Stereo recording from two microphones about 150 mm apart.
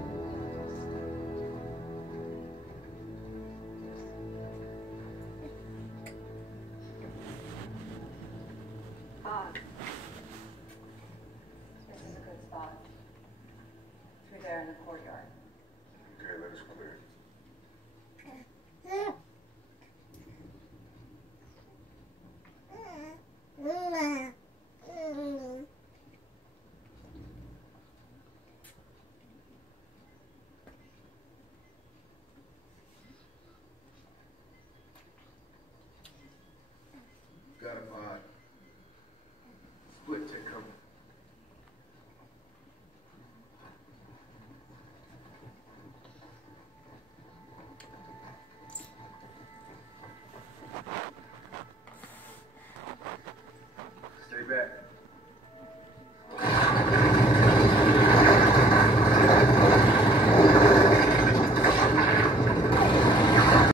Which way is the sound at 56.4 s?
35° left (ahead or behind).